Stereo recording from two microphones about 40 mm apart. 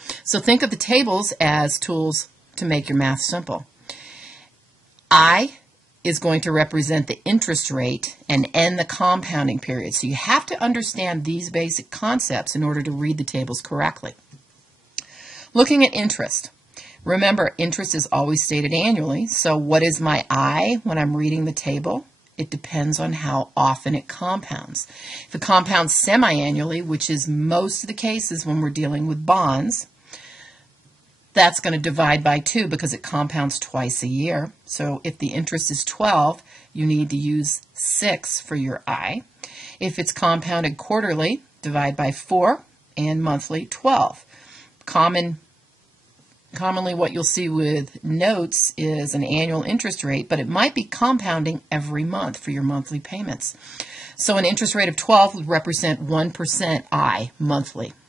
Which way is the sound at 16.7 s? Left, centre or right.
Centre.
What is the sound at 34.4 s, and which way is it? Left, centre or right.
A woman's voice, centre.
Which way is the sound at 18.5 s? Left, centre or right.
Centre.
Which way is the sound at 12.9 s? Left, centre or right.
Centre.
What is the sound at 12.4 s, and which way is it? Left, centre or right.
Speech, right.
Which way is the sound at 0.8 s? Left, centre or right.
Right.